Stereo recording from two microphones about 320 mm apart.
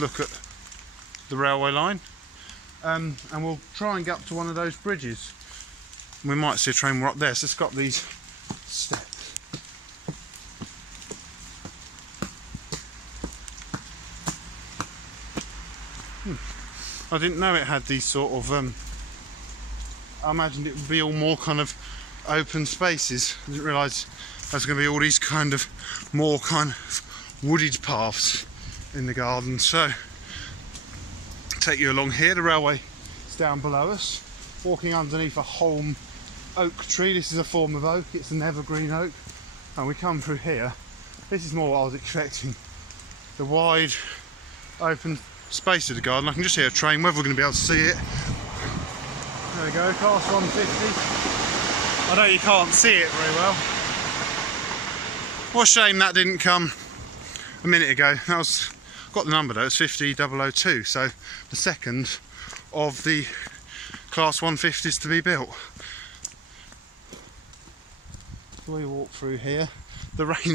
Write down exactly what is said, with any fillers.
look at the railway line, um, and we'll try and get up to one of those bridges. We might see a train more up there, so it's got these steps. Hmm. I didn't know it had these sort of, um, I imagined it would be all more kind of open spaces. I didn't realise there's going to be all these kind of more kind of wooded paths in the garden. So take you along here. The railway is down below us, walking underneath a holm oak tree. This is a form of oak, it's an evergreen oak, and we come through here. This is more what I was expecting, the wide open space of the garden. I can just hear a train, whether we're going to be able to see it. There we go, class one fifty. I know you can't see it very well. What a shame that didn't come a minute ago. That was, got the number though, it's fifty double oh two, so the second of the class one fifties to be built. So we walk through here. The rain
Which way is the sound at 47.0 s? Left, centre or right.
Centre.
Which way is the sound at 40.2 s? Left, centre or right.
Right.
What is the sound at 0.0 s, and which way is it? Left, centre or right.
Speech, centre.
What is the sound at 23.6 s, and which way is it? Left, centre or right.
Speech, centre.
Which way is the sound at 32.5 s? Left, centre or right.
Centre.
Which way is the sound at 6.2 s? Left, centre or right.
Centre.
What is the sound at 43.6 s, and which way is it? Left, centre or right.
Speech, centre.